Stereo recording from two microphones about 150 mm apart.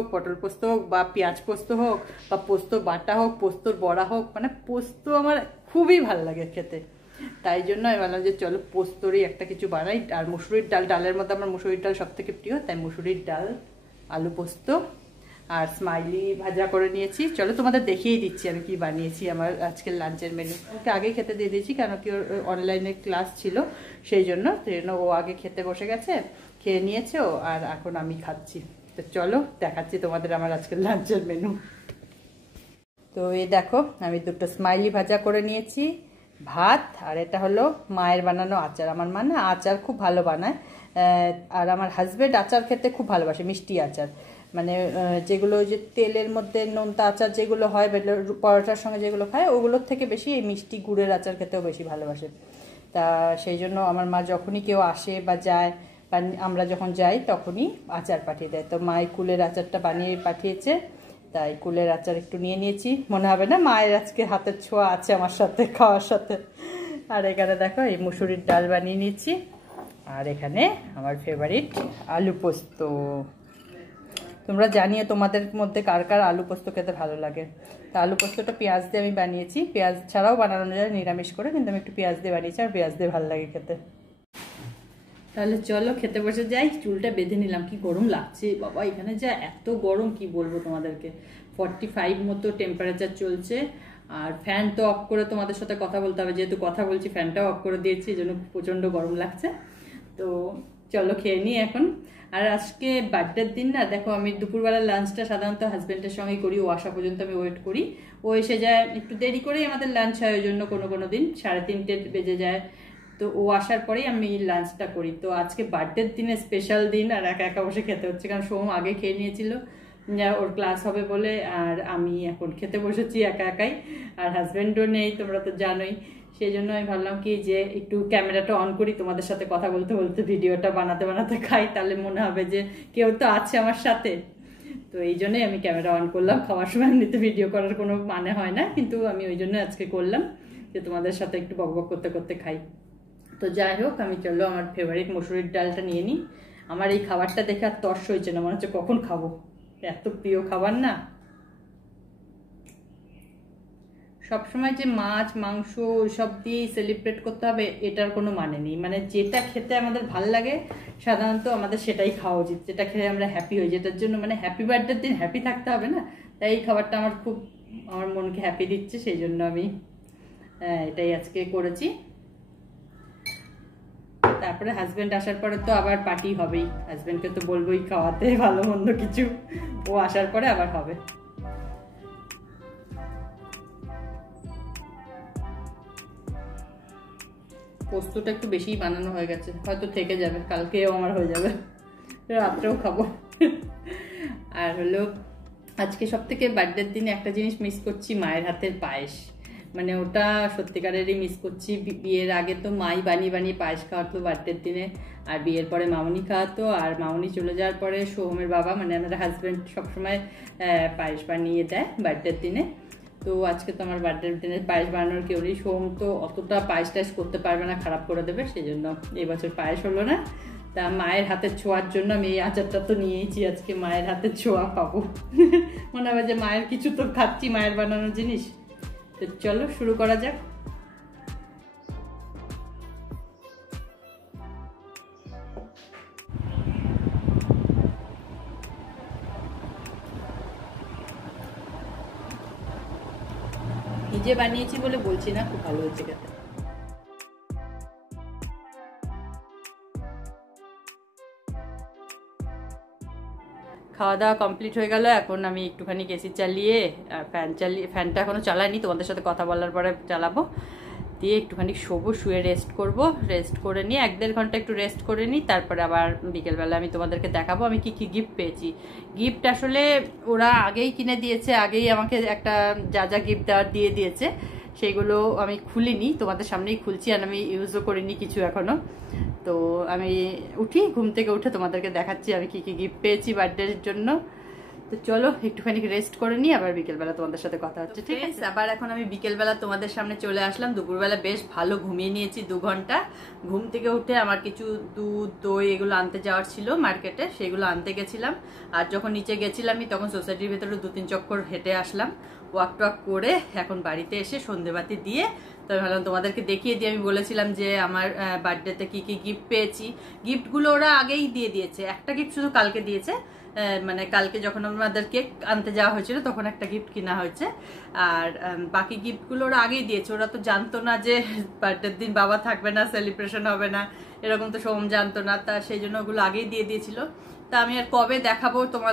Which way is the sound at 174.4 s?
Centre (ahead or behind).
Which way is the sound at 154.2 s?
5° right (ahead or behind).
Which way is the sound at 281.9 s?
5° right (ahead or behind).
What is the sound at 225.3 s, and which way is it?
A woman's voice, 5° right (ahead or behind).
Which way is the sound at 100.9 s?
Centre (ahead or behind).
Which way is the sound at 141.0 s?
Centre (ahead or behind).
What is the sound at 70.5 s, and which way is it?
Speech, 10° left (ahead or behind).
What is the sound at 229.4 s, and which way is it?
A woman's voice, 5° right (ahead or behind).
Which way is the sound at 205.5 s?
5° right (ahead or behind).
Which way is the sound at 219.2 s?
5° right (ahead or behind).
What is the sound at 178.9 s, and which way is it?
Music, centre (ahead or behind).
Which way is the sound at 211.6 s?
Centre (ahead or behind).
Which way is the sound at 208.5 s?
5° right (ahead or behind).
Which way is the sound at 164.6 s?
5° right (ahead or behind).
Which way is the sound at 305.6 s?
Centre (ahead or behind).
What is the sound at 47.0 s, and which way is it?
Speech, 20° left (ahead or behind).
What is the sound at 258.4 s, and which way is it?
A woman's voice, centre (ahead or behind).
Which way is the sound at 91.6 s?
Centre (ahead or behind).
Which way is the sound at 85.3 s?
Centre (ahead or behind).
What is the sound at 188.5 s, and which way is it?
A woman's voice, centre (ahead or behind).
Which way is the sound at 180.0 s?
Centre (ahead or behind).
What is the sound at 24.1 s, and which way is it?
Speech, 10° right (ahead or behind).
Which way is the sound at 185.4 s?
Centre (ahead or behind).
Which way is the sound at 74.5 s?
10° left (ahead or behind).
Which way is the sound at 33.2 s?
20° left (ahead or behind).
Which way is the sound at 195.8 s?
Centre (ahead or behind).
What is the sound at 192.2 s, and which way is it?
A woman's voice, centre (ahead or behind).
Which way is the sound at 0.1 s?
5° right (ahead or behind).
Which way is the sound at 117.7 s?
Centre (ahead or behind).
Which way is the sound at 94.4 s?
Centre (ahead or behind).